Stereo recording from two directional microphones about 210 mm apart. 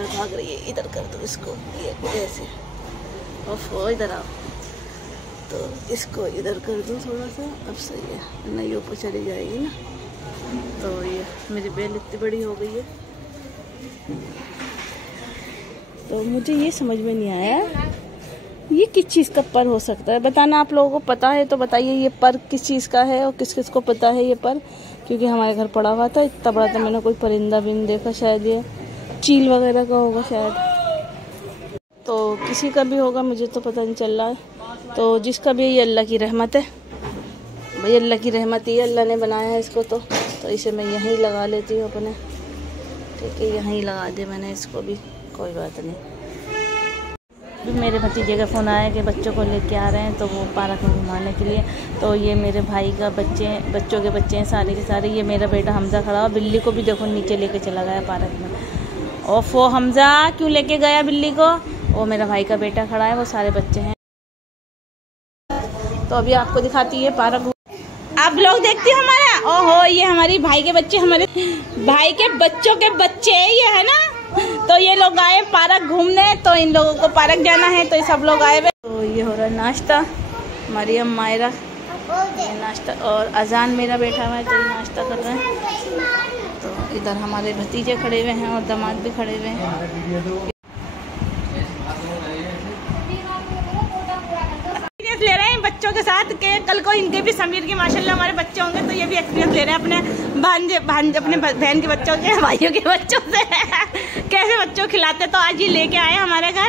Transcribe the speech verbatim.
भाग रही है, इधर कर दो इसको, ये ऐसे ओफो इधर आओ, तो इसको इधर कर दूँ थोड़ा सा, अब सही है, नहीं ऊपर चली जाएगी ना। तो ये मेरी बेल इतनी बड़ी हो गई है, तो मुझे ये समझ में नहीं आया ये किस चीज़ का पर हो सकता है। बताना आप लोगों को पता है तो बताइए ये पर किस चीज़ का है और किस किस को पता है ये पर, क्योंकि हमारे घर पड़ा हुआ था इतना बड़ा, तो मैंने कोई परिंदा भी नहीं देखा, शायद ये चील वगैरह का होगा शायद, तो किसी का भी होगा, मुझे तो पता नहीं चल रहा है। तो जिसका भी ये अल्लाह की रहमत है भाई, अल्लाह की रहमत ही अल्लाह ने बनाया है इसको, तो तो इसे मैं यहीं लगा लेती हूँ अपने, ठीक है, यहीं लगा दे मैंने इसको भी, कोई बात नहीं। मेरे भतीजे का फ़ोन आया कि बच्चों को लेके आ रहे हैं, तो वो पार्क में घुमाने के लिए, तो ये मेरे भाई का बच्चे बच्चों के बच्चे हैं सारे के सारे, ये मेरा बेटा हमज़ा खड़ा, बिल्ली को भी देखो नीचे लेके चला गया पार्क में। ओफो हमज़ा क्यों लेके गया बिल्ली को? वो मेरा भाई का बेटा खड़ा है, वो सारे बच्चे हैं। तो अभी आपको दिखाती है पार्क, आप लोग देखती हो हमारा, ओहो ये हमारी भाई के बच्चे, हमारे भाई के बच्चों के बच्चे ये है ना, तो ये लोग आए पार्क घूमने, तो इन लोगों को पार्क जाना है, तो ये सब लोग आए हुए। तो ये हो रहा है नाश्ता, मरियम मायरा ये नाश्ता, और अजान मेरा बैठा हुआ है तो ये नाश्ता कर रहे हैं। तो इधर हमारे भतीजे खड़े हुए हैं और दामाद भी खड़े हुए हैं। ले रहे हैं बच्चों के साथ के कल को इनके भी समीर के माशाल्लाह हमारे बच्चे होंगे, तो ये भी एक्सपीरियंस ले रहे हैं अपने भांजे भांजे अपने बहन के बच्चों के, भाइयों के बच्चों से कैसे बच्चों खिलाते, तो आज ये लेके आए हमारे घर।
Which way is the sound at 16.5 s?
35° left (ahead or behind).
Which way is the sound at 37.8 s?
15° left (ahead or behind).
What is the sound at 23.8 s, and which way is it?
Speech, 25° left (ahead or behind).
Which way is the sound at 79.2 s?
5° left (ahead or behind).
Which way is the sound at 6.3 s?
15° left (ahead or behind).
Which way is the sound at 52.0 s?
5° right (ahead or behind).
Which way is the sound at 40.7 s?
15° left (ahead or behind).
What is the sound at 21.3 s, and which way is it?
A woman's voice, 10° left (ahead or behind).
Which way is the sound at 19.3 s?
30° left (ahead or behind).